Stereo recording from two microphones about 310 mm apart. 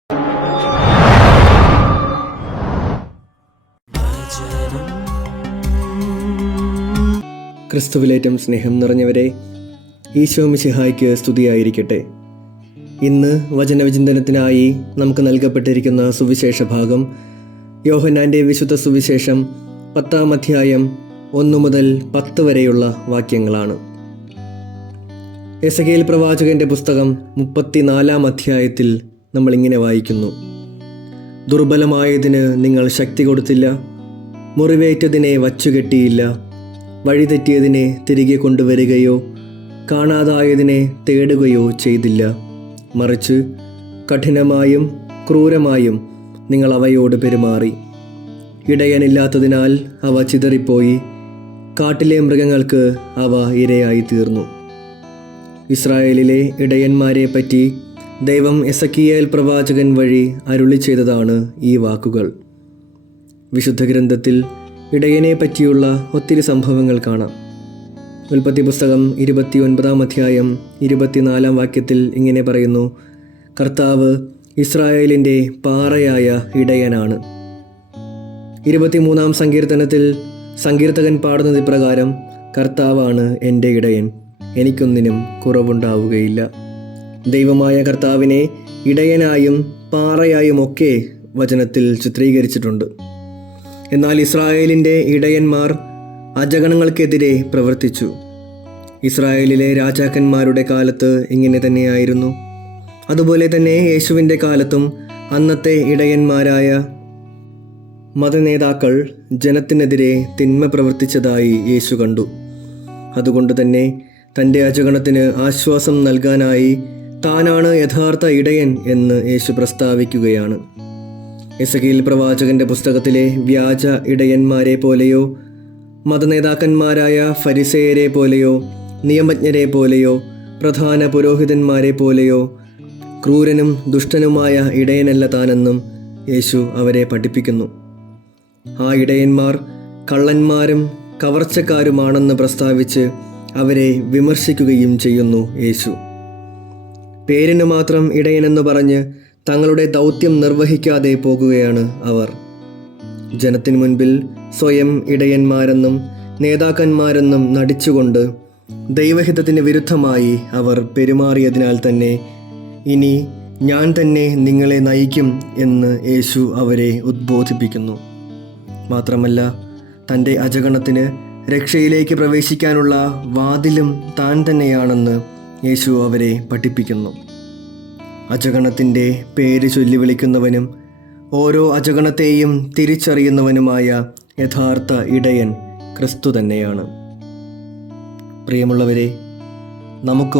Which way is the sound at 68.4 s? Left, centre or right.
Right.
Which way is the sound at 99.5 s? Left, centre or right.
Right.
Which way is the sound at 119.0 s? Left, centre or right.
Right.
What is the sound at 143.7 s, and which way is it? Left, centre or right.
Speech, right.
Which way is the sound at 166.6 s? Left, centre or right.
Right.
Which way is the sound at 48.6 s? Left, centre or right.
Right.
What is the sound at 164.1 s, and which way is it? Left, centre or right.
Speech, right.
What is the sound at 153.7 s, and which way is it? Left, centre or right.
Speech, right.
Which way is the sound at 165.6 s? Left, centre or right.
Right.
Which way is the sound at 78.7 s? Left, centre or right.
Right.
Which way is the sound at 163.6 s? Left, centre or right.
Right.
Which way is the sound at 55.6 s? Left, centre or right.
Right.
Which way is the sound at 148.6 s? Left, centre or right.
Right.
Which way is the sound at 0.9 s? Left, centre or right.
Centre.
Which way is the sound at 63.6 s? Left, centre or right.
Right.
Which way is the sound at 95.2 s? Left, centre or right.
Right.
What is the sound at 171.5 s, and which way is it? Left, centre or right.
Speech, right.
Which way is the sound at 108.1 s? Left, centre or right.
Right.